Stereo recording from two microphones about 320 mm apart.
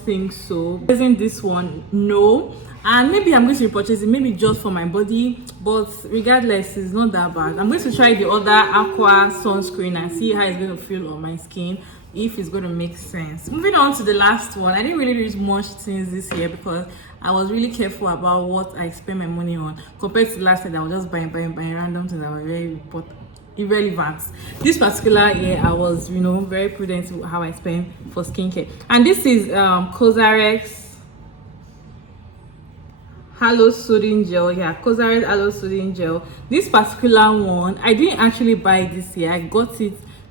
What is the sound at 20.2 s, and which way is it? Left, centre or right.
A woman's voice, left.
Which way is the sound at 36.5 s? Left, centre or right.
Left.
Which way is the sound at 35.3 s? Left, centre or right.
Centre.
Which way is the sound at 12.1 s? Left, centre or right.
Left.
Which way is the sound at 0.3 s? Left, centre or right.
Centre.